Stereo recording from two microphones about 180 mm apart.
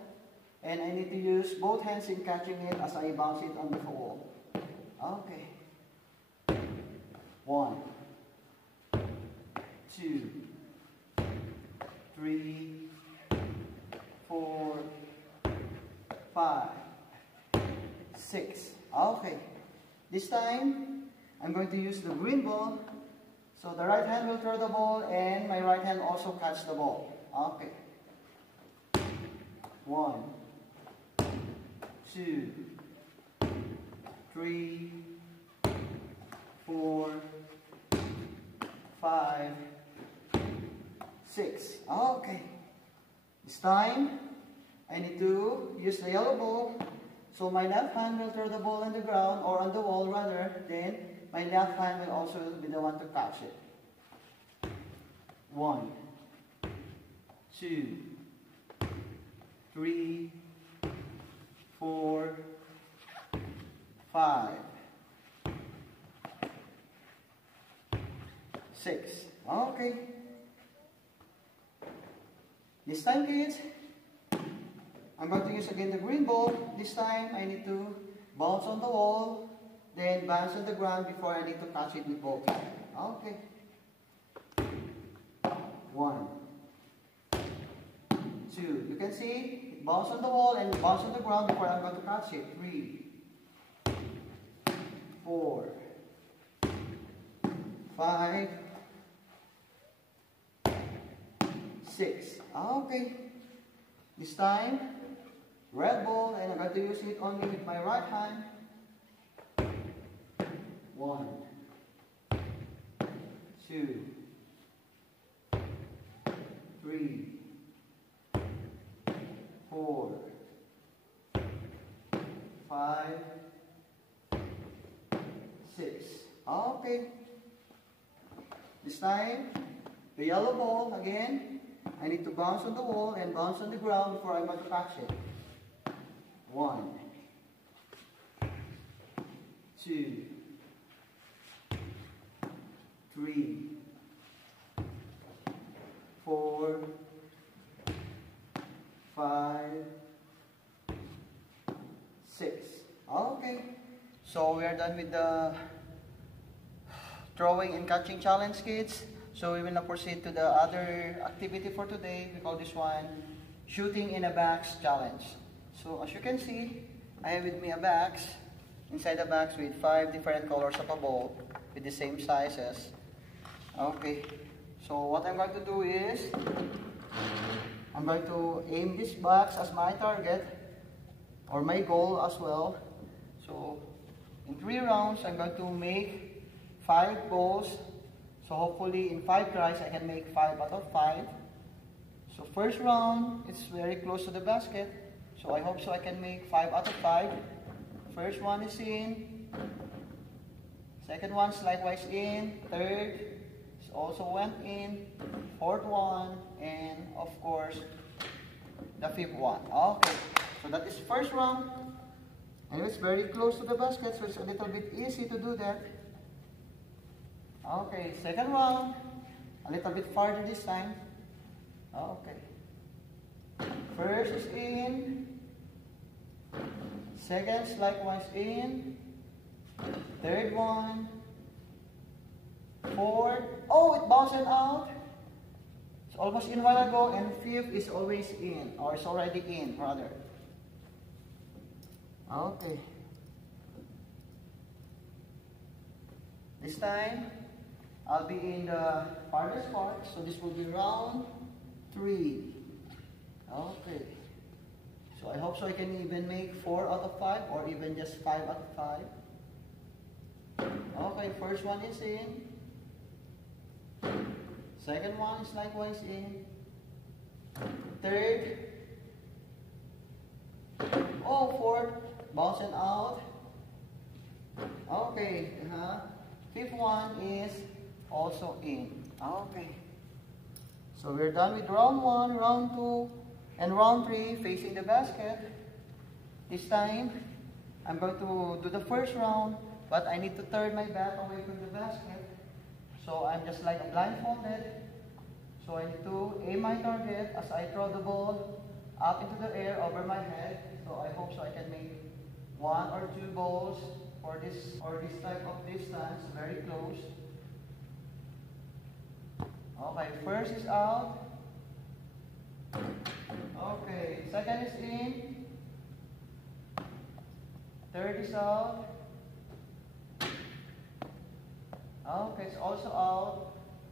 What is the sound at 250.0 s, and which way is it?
A man's voice, 25° left (ahead or behind).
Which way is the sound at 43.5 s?
15° left (ahead or behind).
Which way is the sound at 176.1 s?
25° right (ahead or behind).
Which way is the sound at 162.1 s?
Centre (ahead or behind).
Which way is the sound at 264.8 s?
25° left (ahead or behind).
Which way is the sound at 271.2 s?
25° left (ahead or behind).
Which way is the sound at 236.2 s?
10° left (ahead or behind).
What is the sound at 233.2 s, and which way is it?
A man's voice, 15° left (ahead or behind).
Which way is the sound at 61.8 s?
10° left (ahead or behind).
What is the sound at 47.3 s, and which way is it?
Speech, 15° left (ahead or behind).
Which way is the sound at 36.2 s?
15° left (ahead or behind).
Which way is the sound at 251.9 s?
25° left (ahead or behind).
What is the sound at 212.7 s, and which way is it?
A man's voice, 20° right (ahead or behind).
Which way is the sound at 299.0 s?
5° left (ahead or behind).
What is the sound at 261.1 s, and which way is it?
A man's voice, 25° left (ahead or behind).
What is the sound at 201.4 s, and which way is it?
A man's voice, 5° left (ahead or behind).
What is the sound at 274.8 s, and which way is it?
A man's voice, 25° left (ahead or behind).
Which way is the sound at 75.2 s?
20° left (ahead or behind).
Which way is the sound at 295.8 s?
5° left (ahead or behind).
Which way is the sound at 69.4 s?
15° left (ahead or behind).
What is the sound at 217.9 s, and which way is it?
Speech, 10° left (ahead or behind).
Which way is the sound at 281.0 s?
20° right (ahead or behind).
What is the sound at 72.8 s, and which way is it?
Speech, 20° left (ahead or behind).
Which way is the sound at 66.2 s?
5° left (ahead or behind).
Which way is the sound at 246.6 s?
15° right (ahead or behind).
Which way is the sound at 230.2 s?
15° left (ahead or behind).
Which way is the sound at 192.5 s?
10° left (ahead or behind).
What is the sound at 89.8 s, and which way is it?
Speech, 20° left (ahead or behind).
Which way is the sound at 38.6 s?
15° left (ahead or behind).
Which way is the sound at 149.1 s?
15° left (ahead or behind).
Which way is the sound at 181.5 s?
20° right (ahead or behind).